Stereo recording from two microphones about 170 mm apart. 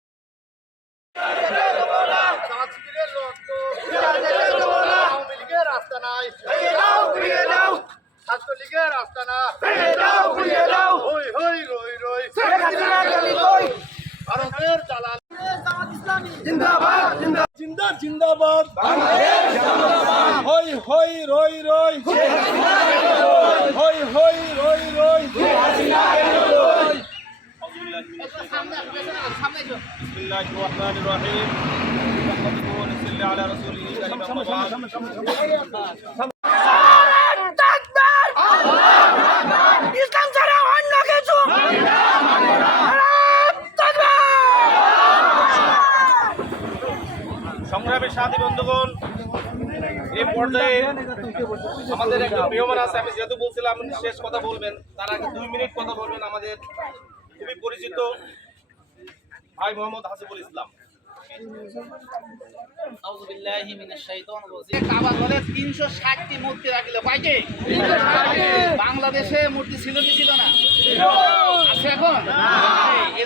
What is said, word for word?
ছাত্রলীগের রাস্তা নাই, ছাত্রলীগের রাস্তা না, হই হই রই রই ভারতের চালান জিন্দাবাদ জিন্দাবাদ জিন্দাবাদ হই হই রই রই হই হই রই রই বিসমিল্লাহির রহমানির রহিম على رسوله ইসলাম ছাড়া অন্য কিছু সংগ্রামী সাথী বন্ধুগণ, এই পর্যায়ে আমাদের একটা মেহমান আছে। আমি যেহেতু বলছিলাম শেষ কথা বলবেন, তার আগে দুই মিনিট কথা বলবেন আমাদের খুবই পরিচিত ভাই মোহাম্মদ হাসিবুল ইসলাম। তিনশো ষাটটি মূর্তি রাখলো পাইকে বাংলাদেশে মূর্তি ছিল কি ছিল না? আছে এখন।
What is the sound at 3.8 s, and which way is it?
Chatter, 5° right (ahead or behind).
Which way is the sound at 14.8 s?
5° right (ahead or behind).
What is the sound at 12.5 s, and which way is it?
Speech, 10° right (ahead or behind).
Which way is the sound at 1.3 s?
25° right (ahead or behind).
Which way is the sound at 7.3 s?
5° right (ahead or behind).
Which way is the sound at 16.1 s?
10° left (ahead or behind).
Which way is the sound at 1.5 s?
5° right (ahead or behind).